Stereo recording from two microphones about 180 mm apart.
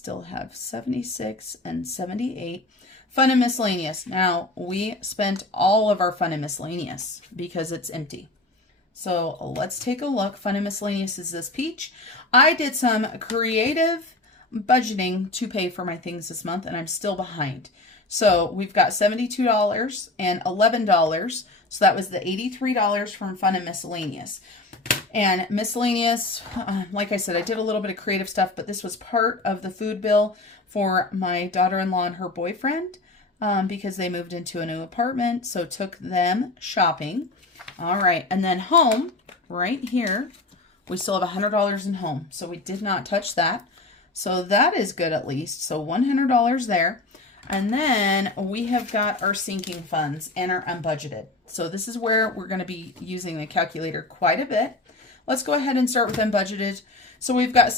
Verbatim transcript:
still have seventy-six and seventy-eight. Fun and miscellaneous. Now, we spent all of our fun and miscellaneous because it's empty. So let's take a look. Fun and miscellaneous is this peach. I did some creative budgeting to pay for my things this month, and I'm still behind. So we've got seventy-two dollars and eleven dollars. So that was the eighty-three dollars from fun and miscellaneous. And miscellaneous, uh, like I said, I did a little bit of creative stuff, but this was part of the food bill for my daughter-in-law and her boyfriend um, because they moved into a new apartment. So took them shopping. All right. And then home, right here, we still have one hundred dollars in home. So we did not touch that. So that is good at least. So one hundred dollars there. And then we have got our sinking funds and our unbudgeted. So this is where we're going to be using the calculator quite a bit. Let's go ahead and start with unbudgeted. So we've got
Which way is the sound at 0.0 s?
35° left (ahead or behind).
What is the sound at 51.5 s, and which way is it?
Speech, 35° left (ahead or behind).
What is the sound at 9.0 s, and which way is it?
Speech, 40° left (ahead or behind).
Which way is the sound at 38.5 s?
40° left (ahead or behind).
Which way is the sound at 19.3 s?
40° left (ahead or behind).